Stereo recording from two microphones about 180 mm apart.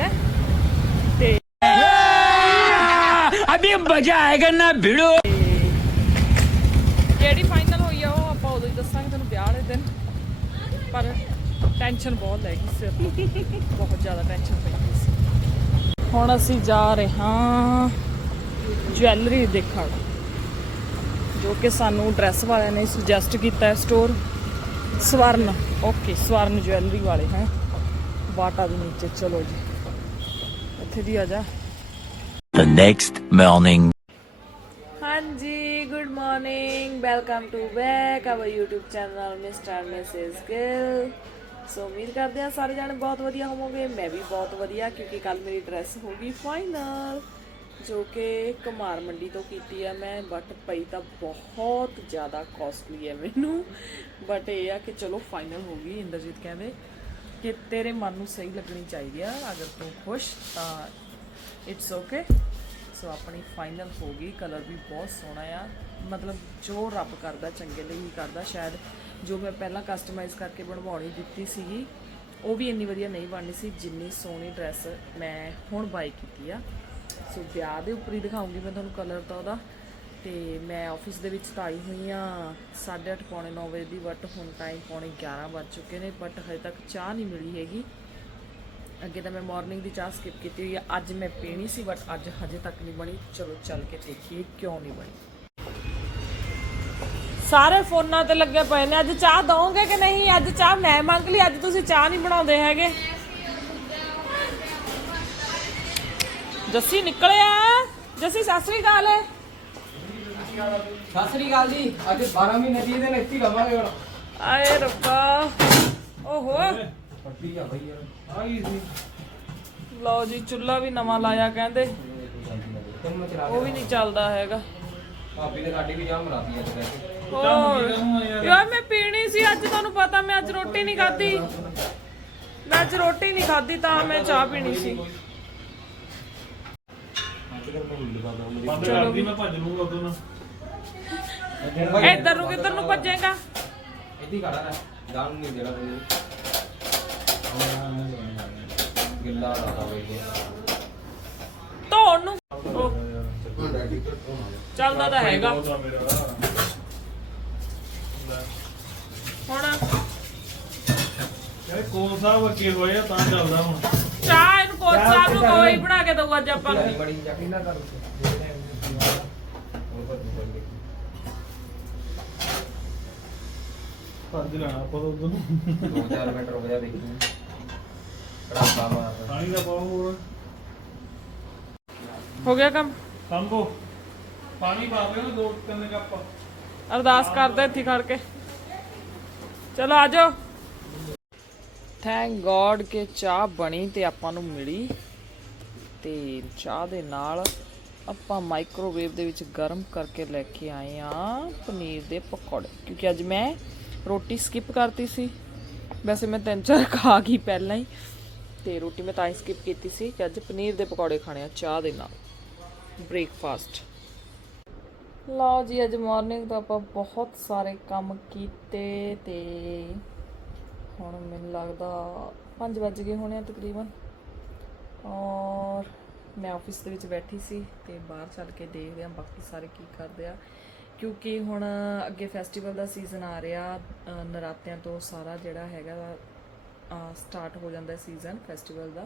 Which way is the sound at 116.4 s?
10° right (ahead or behind).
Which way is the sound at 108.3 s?
10° right (ahead or behind).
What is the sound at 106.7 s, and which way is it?
A woman's voice, centre (ahead or behind).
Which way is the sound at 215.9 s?
20° left (ahead or behind).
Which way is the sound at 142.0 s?
5° right (ahead or behind).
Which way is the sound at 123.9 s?
5° right (ahead or behind).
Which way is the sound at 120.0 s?
10° right (ahead or behind).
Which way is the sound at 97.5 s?
15° right (ahead or behind).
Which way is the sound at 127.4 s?
5° right (ahead or behind).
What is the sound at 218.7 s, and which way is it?
Mantra, 5° right (ahead or behind).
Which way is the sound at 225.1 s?
15° left (ahead or behind).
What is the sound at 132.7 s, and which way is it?
A woman's voice, 15° right (ahead or behind).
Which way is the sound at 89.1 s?
5° right (ahead or behind).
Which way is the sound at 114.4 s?
10° right (ahead or behind).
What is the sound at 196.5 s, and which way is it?
Speech, 5° right (ahead or behind).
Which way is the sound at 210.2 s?
Centre (ahead or behind).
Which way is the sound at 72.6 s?
5° right (ahead or behind).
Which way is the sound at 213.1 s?
Centre (ahead or behind).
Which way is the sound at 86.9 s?
5° right (ahead or behind).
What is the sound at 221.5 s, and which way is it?
Speech, 15° left (ahead or behind).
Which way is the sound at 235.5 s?
5° right (ahead or behind).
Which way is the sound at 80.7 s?
5° right (ahead or behind).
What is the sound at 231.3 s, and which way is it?
A woman's voice, 5° right (ahead or behind).